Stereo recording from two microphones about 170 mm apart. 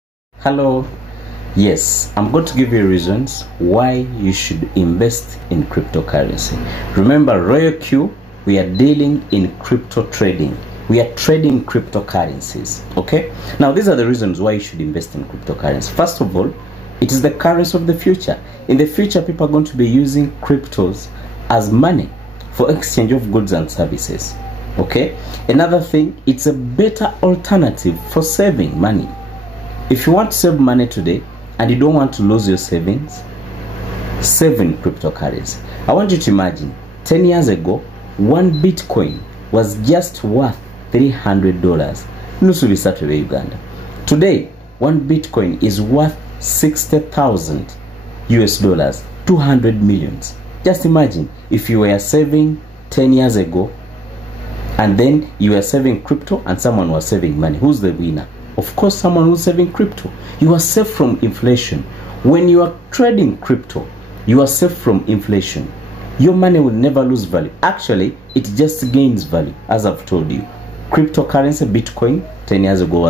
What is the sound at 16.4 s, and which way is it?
Speech, 25° left (ahead or behind).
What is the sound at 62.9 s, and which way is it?
Speech, 15° left (ahead or behind).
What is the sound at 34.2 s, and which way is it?
Speech, 15° left (ahead or behind).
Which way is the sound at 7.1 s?
20° left (ahead or behind).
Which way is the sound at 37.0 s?
15° left (ahead or behind).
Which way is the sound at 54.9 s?
15° left (ahead or behind).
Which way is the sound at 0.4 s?
15° left (ahead or behind).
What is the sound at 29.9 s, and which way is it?
Speech, 15° left (ahead or behind).